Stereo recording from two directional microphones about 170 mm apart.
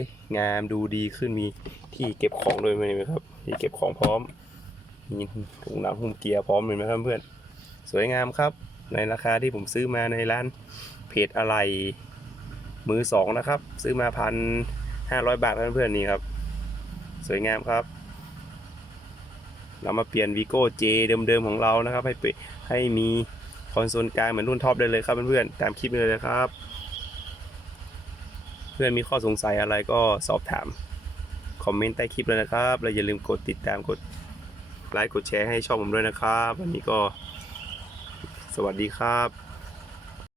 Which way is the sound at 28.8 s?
15° left (ahead or behind).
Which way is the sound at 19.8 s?
15° left (ahead or behind).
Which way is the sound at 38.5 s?
15° left (ahead or behind).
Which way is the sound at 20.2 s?
15° left (ahead or behind).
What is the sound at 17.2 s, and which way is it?
Speech, 15° left (ahead or behind).